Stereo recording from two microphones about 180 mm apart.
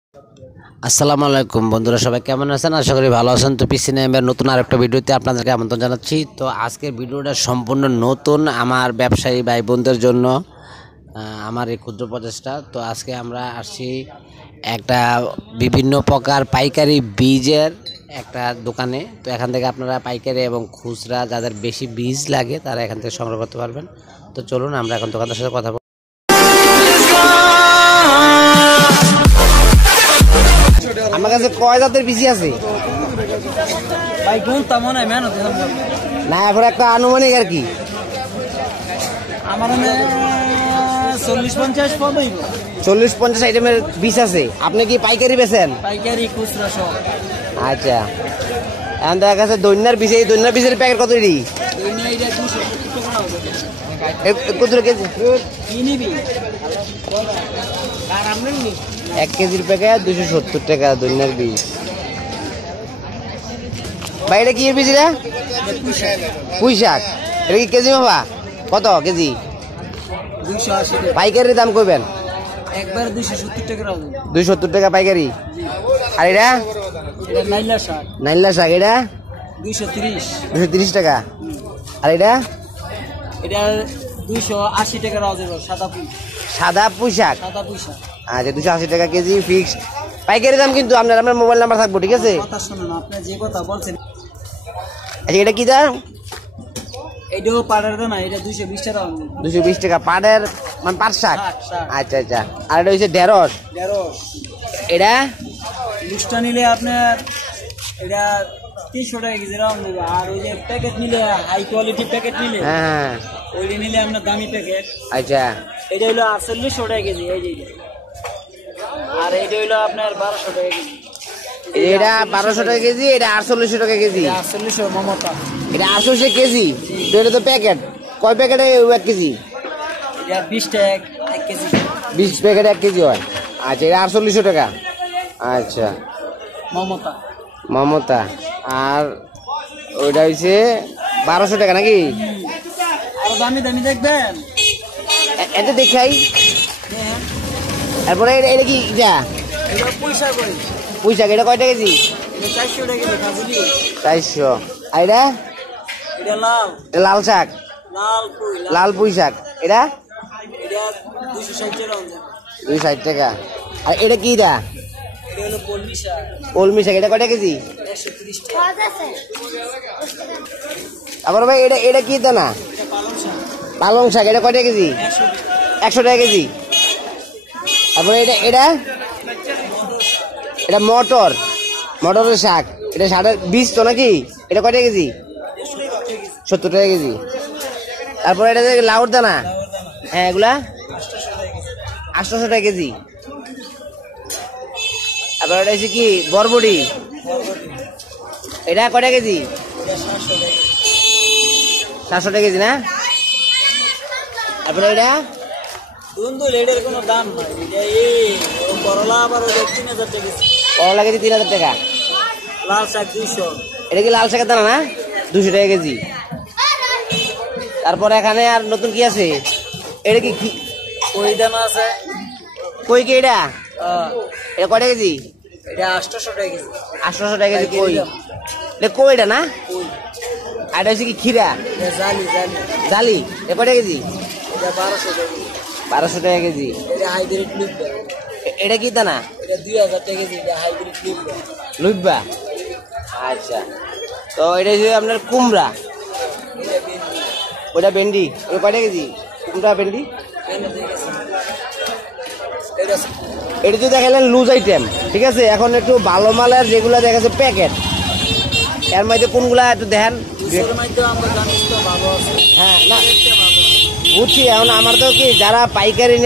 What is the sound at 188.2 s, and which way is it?
Speech, 10° right (ahead or behind).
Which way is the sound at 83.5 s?
5° left (ahead or behind).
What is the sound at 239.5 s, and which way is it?
Speech, 30° right (ahead or behind).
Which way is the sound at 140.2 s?
5° right (ahead or behind).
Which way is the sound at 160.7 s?
30° left (ahead or behind).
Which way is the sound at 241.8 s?
20° right (ahead or behind).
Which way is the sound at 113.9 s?
50° left (ahead or behind).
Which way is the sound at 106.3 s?
15° left (ahead or behind).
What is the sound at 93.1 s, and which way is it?
Speech, 20° left (ahead or behind).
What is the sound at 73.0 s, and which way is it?
Speech, 5° right (ahead or behind).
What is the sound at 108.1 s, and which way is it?
A man's voice, 20° left (ahead or behind).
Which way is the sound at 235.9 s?
15° right (ahead or behind).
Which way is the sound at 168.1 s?
40° left (ahead or behind).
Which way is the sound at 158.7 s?
15° right (ahead or behind).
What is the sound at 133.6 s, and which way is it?
Speech, 15° right (ahead or behind).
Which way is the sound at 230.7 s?
10° right (ahead or behind).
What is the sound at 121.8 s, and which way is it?
Speech, 10° right (ahead or behind).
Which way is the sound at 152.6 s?
15° left (ahead or behind).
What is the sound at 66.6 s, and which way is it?
Speech, centre (ahead or behind).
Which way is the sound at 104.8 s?
5° right (ahead or behind).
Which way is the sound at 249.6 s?
25° right (ahead or behind).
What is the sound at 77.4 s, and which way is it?
Speech, 15° right (ahead or behind).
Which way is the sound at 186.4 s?
10° right (ahead or behind).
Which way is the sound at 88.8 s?
10° right (ahead or behind).